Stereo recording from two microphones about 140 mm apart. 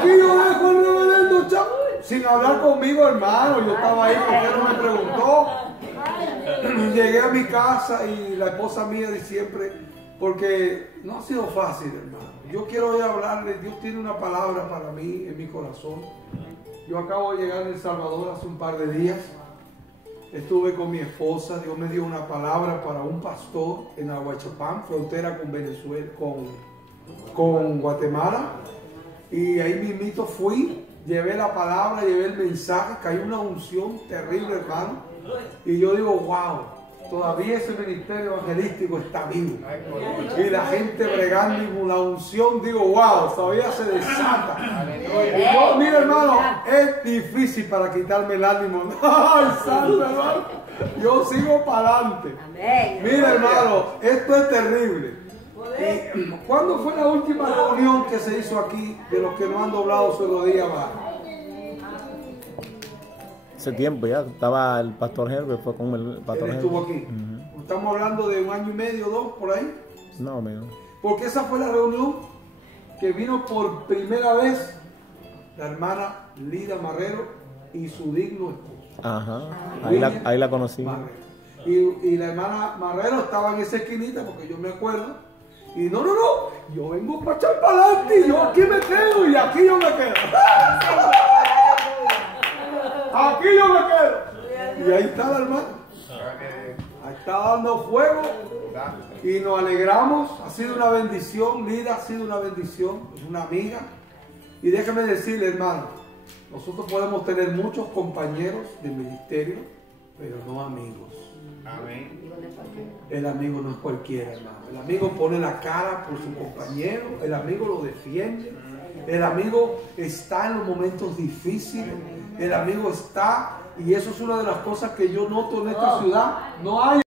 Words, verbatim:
Y yo dejo el reverendo Chavo sin hablar conmigo, hermano. Yo estaba ahí porque él no me preguntó. Llegué a mi casa y la esposa mía de siempre, porque no ha sido fácil, hermano. Yo quiero hoy hablarle, Dios tiene una palabra para mí en mi corazón. Yo acabo de llegar a El Salvador hace un par de días. Estuve con mi esposa, Dios me dio una palabra para un pastor en Aguachapán, frontera con Venezuela, con, con Guatemala. Y ahí mismito fui, llevé la palabra, llevé el mensaje, cayó una unción terrible, hermano. Y yo digo, wow, todavía ese ministerio evangelístico está vivo. Y la gente bregando y con la unción, digo, wow, todavía se desata. Y yo, mira, hermano, es difícil para quitarme el ánimo. ¡Ay, santo, hermano! Yo sigo para adelante. Mira, hermano, esto es terrible. ¿Y cuándo fue la última reunión que se hizo aquí de los que no han doblado su rodilla abajo? Hace tiempo ya, estaba el pastor Herbert, fue con el pastor Él estuvo Herbert. Aquí. Uh-huh. Estamos hablando de un año y medio, dos, por ahí. No, menos. Porque esa fue la reunión que vino por primera vez la hermana Lida Marrero y su digno esposo. Ajá, ahí la, ahí la conocí. Y, y la hermana Marrero estaba en esa esquinita, porque yo me acuerdo. Y no, no, no, yo vengo para echar para adelante y yo aquí me quedo y aquí yo me quedo. Aquí yo me quedo. Y ahí está la hermana. Ahí está dando fuego. Y nos alegramos. Ha sido una bendición. Lida ha sido una bendición. Es una amiga. Y déjame decirle, hermano, nosotros podemos tener muchos compañeros de ministerio, pero no amigos. Amén. El amigo no es cualquiera, hermano. El amigo pone la cara por su compañero. El amigo lo defiende. El amigo está en los momentos difíciles. El amigo está, y eso es una de las cosas que yo noto en esta ciudad. No hay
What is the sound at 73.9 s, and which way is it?
Speech, 20° left (ahead or behind).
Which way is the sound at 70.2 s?
25° left (ahead or behind).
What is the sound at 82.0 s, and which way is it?
Speech, 20° left (ahead or behind).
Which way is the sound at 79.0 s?
25° left (ahead or behind).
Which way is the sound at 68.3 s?
20° left (ahead or behind).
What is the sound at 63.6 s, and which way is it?
Speech, 25° left (ahead or behind).